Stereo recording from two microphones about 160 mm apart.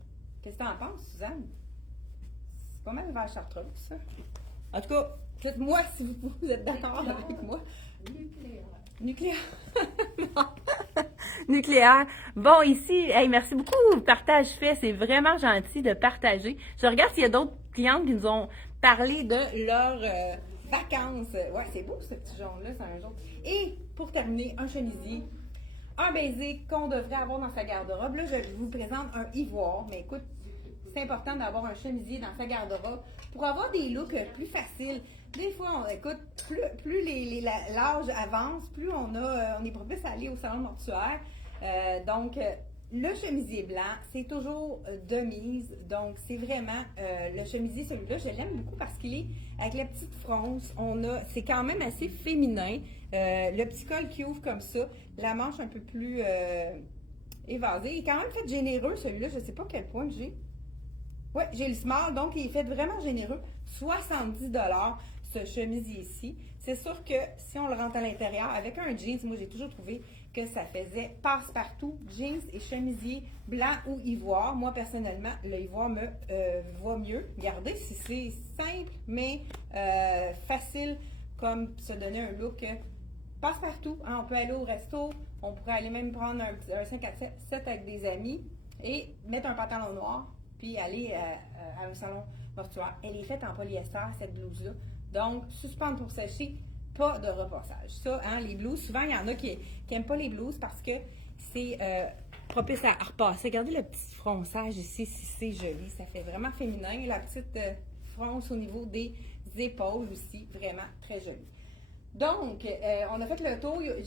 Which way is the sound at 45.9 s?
30° right (ahead or behind).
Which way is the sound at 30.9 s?
30° right (ahead or behind).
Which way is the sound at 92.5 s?
30° right (ahead or behind).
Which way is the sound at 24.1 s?
30° right (ahead or behind).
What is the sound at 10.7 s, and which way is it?
A woman's voice, 20° right (ahead or behind).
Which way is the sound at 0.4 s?
30° right (ahead or behind).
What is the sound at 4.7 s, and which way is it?
Speech, 40° right (ahead or behind).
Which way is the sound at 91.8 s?
30° right (ahead or behind).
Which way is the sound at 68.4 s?
30° right (ahead or behind).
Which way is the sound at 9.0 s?
30° right (ahead or behind).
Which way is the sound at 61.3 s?
30° right (ahead or behind).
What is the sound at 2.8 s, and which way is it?
Speech, 30° right (ahead or behind).